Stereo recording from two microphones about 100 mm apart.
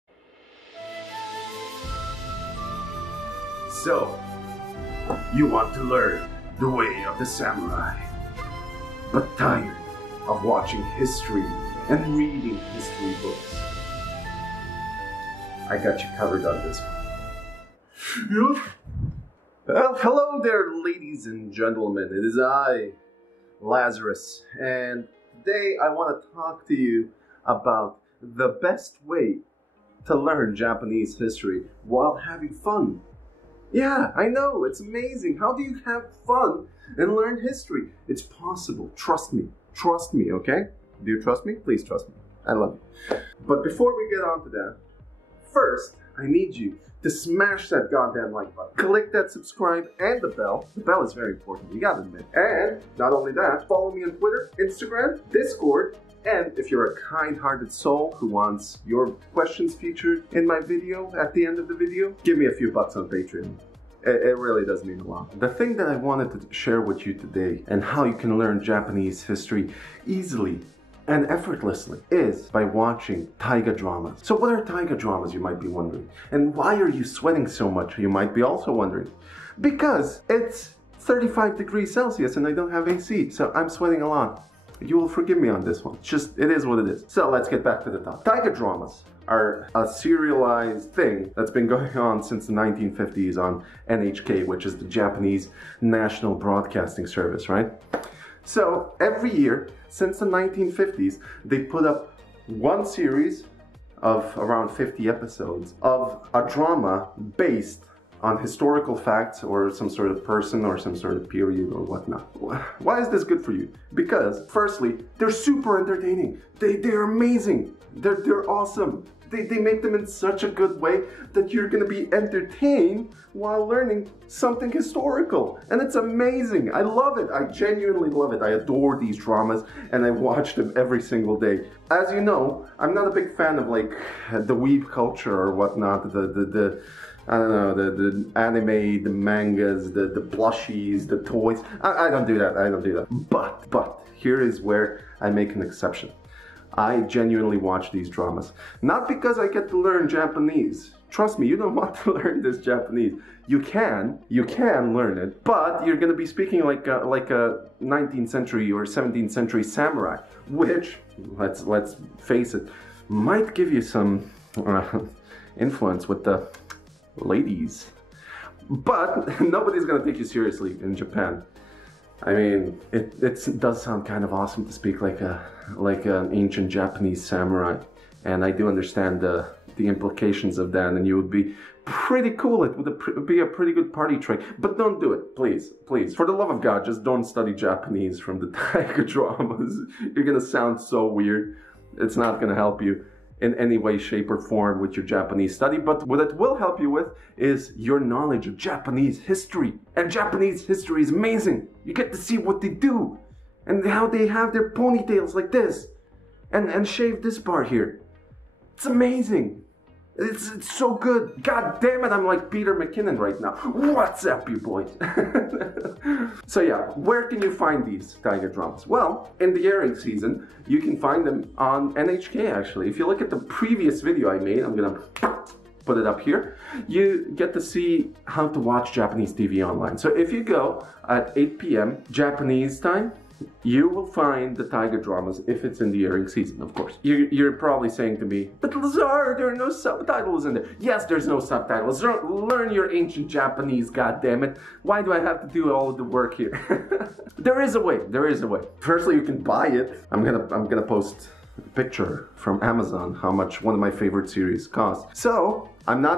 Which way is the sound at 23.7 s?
5° right (ahead or behind).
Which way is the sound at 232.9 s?
5° right (ahead or behind).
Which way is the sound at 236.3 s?
15° right (ahead or behind).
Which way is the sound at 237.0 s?
Centre (ahead or behind).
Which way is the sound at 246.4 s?
15° right (ahead or behind).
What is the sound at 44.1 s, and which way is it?
Speech, centre (ahead or behind).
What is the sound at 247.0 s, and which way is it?
Speech, centre (ahead or behind).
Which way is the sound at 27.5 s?
Centre (ahead or behind).